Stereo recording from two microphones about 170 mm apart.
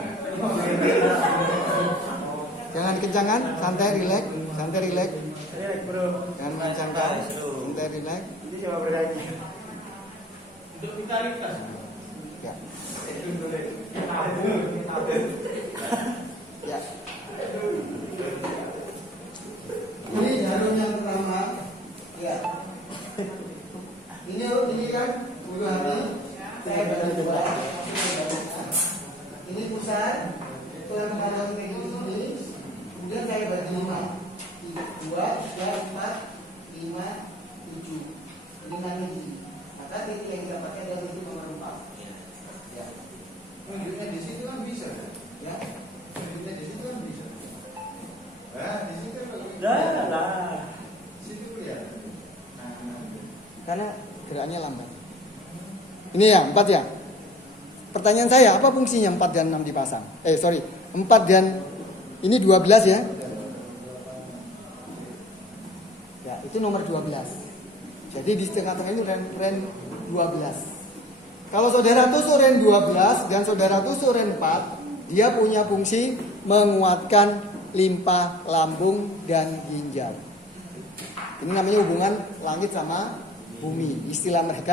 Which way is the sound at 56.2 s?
35° left (ahead or behind).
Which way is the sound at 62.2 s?
35° left (ahead or behind).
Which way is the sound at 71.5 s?
45° left (ahead or behind).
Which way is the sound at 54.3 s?
35° left (ahead or behind).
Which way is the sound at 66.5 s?
40° left (ahead or behind).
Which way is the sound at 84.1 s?
45° left (ahead or behind).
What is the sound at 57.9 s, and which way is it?
A woman's voice, 40° left (ahead or behind).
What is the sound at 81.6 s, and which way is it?
A man's voice, 45° left (ahead or behind).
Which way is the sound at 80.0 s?
40° left (ahead or behind).